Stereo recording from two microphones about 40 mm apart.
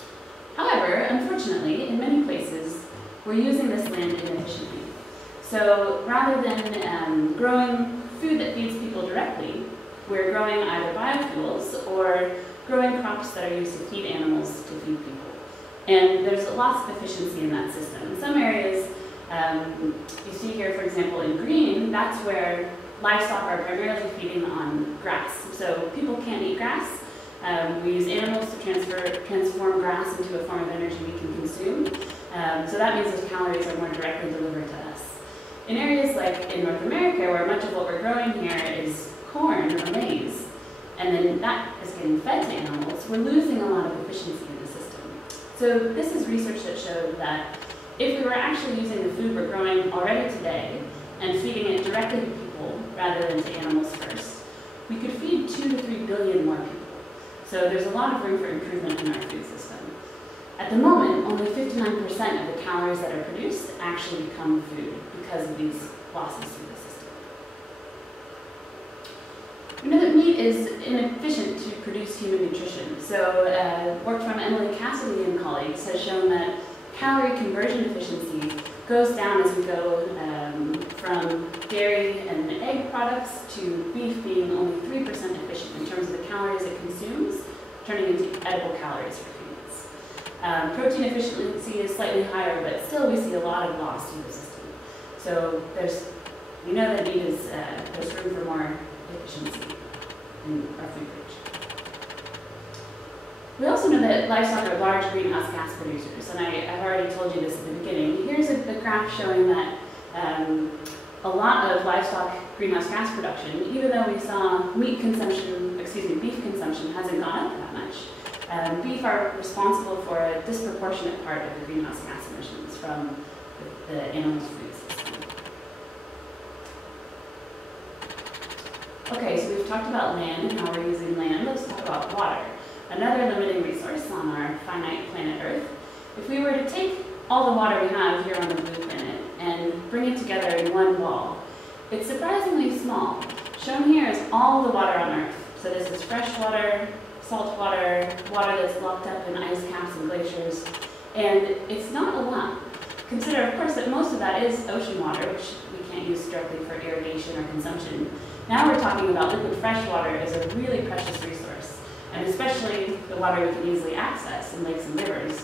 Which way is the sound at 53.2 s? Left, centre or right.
Right.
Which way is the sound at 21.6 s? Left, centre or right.
Centre.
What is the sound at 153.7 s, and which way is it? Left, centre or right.
A woman's voice, centre.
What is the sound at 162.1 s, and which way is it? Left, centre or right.
Speech, centre.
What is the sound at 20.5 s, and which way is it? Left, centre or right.
A woman's voice, centre.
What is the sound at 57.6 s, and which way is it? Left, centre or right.
A woman's voice, centre.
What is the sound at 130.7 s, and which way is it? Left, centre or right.
A woman's voice, left.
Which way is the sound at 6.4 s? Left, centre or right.
Left.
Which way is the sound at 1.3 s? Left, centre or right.
Centre.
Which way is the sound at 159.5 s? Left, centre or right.
Centre.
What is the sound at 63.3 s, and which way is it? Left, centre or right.
A woman's voice, centre.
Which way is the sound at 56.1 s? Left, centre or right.
Centre.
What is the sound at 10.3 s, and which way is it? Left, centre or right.
A woman's voice, centre.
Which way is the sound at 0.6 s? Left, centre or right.
Centre.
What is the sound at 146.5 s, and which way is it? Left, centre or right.
Speech, centre.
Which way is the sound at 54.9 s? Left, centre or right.
Centre.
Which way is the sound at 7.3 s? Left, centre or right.
Centre.